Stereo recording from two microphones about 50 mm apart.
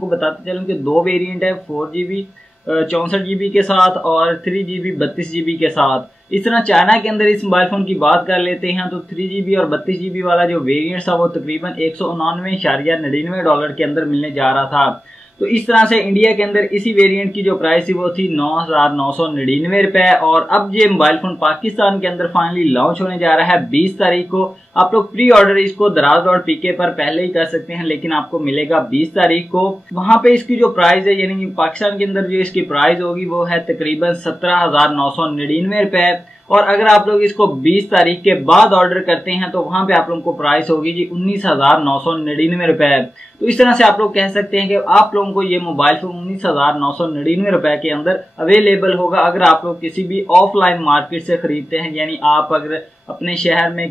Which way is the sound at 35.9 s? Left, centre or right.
Centre.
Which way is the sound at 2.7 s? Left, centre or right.
Centre.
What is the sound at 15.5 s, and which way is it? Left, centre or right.
Speech, left.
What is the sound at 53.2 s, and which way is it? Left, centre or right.
A man's voice, centre.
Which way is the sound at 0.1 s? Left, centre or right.
Centre.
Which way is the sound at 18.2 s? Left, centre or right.
Centre.